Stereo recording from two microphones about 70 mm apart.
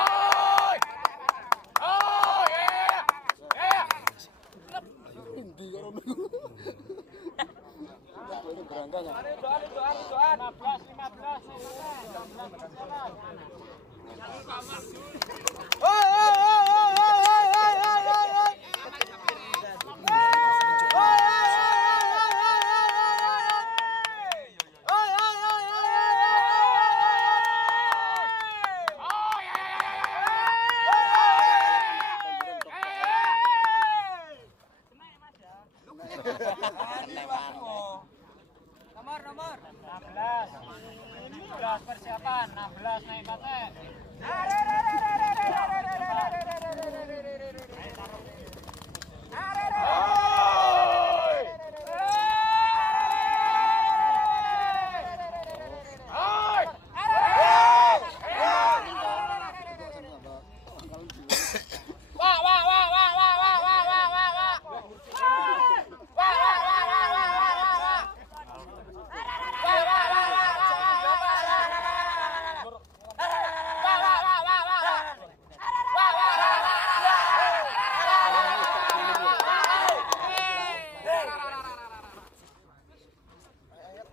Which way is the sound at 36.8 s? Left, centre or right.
Left.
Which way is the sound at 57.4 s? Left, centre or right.
Left.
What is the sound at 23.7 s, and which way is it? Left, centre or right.
Clapping, left.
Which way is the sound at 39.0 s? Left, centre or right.
Left.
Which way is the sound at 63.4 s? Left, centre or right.
Left.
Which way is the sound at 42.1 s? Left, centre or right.
Left.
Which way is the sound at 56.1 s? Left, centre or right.
Left.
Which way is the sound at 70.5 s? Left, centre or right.
Left.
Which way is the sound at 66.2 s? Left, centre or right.
Left.